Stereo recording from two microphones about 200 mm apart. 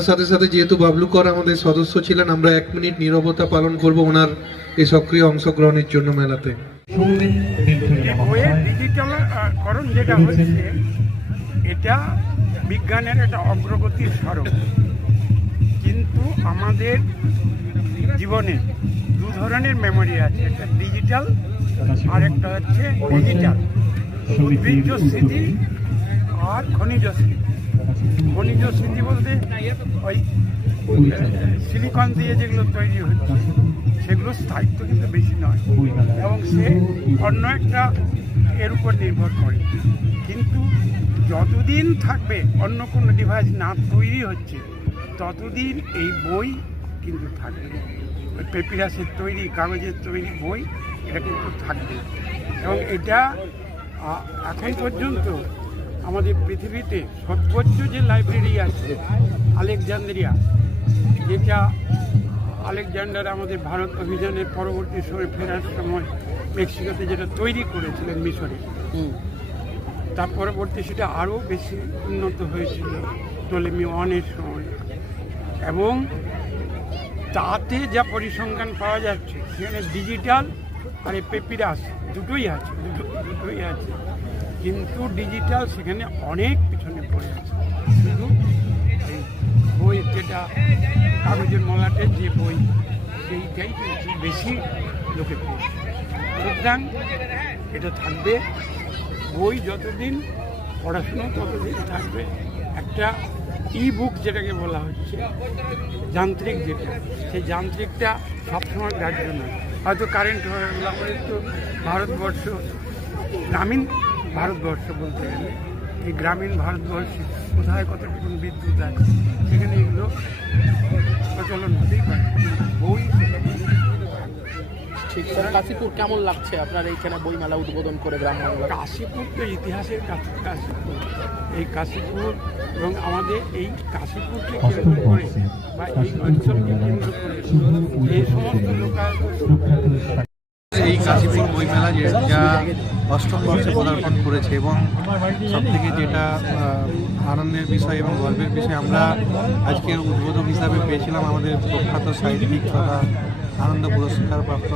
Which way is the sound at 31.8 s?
15° right (ahead or behind).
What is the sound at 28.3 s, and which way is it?
Speech, 15° right (ahead or behind).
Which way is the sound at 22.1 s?
10° right (ahead or behind).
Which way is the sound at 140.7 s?
Centre (ahead or behind).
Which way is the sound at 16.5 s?
10° right (ahead or behind).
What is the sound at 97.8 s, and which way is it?
Speech, 15° right (ahead or behind).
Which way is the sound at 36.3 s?
10° right (ahead or behind).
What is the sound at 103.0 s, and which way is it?
Speech, 5° right (ahead or behind).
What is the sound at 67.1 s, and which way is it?
A man's voice, 5° right (ahead or behind).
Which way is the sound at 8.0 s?
15° right (ahead or behind).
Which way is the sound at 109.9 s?
10° right (ahead or behind).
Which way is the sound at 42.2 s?
15° right (ahead or behind).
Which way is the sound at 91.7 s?
15° right (ahead or behind).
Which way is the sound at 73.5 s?
5° right (ahead or behind).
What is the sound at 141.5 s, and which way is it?
Speech, centre (ahead or behind).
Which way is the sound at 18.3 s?
10° right (ahead or behind).